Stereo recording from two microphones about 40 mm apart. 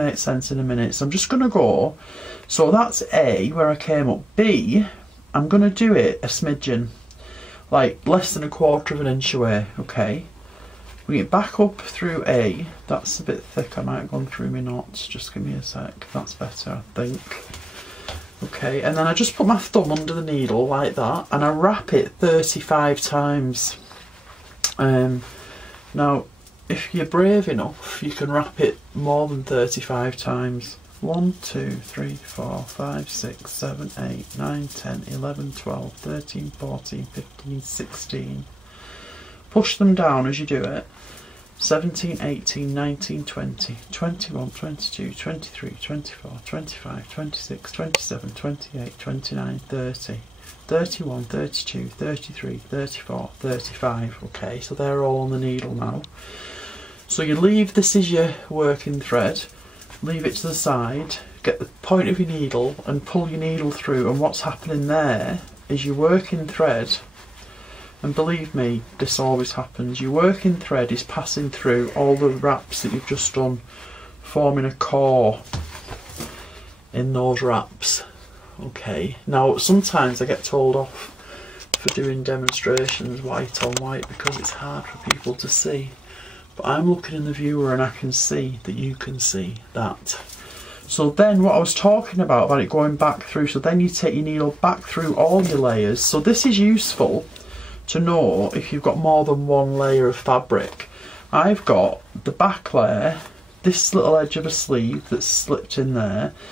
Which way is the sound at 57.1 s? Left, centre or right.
Left.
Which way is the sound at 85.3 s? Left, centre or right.
Left.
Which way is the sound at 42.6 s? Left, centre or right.
Left.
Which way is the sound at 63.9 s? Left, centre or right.
Left.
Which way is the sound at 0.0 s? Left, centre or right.
Left.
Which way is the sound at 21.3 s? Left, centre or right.
Left.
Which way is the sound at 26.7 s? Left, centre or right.
Left.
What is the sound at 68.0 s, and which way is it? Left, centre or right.
Speech, left.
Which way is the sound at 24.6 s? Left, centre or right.
Left.